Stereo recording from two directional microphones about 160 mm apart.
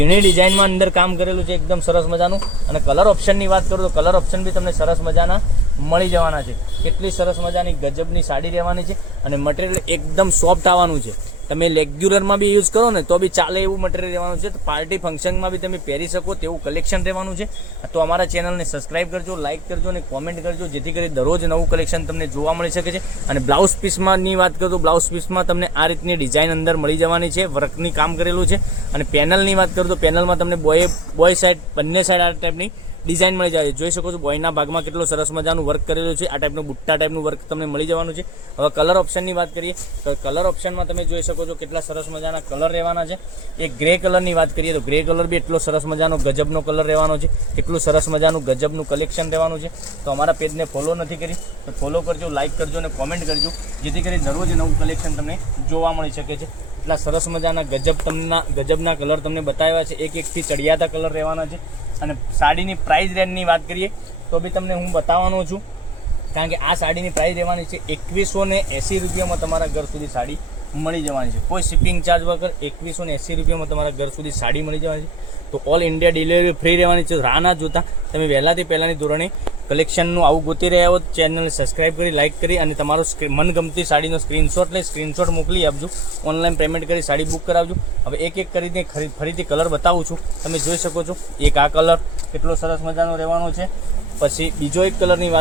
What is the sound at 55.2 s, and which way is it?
A man's voice, 10° right (ahead or behind).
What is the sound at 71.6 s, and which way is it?
Speech, 15° right (ahead or behind).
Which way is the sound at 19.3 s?
20° right (ahead or behind).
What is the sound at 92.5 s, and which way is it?
Speech, 15° right (ahead or behind).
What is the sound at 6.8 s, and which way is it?
A man's voice, 30° right (ahead or behind).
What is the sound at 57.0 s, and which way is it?
Speech, 35° right (ahead or behind).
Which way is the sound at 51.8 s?
10° right (ahead or behind).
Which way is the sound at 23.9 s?
20° right (ahead or behind).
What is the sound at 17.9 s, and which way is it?
A man's voice, 20° right (ahead or behind).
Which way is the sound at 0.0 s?
40° right (ahead or behind).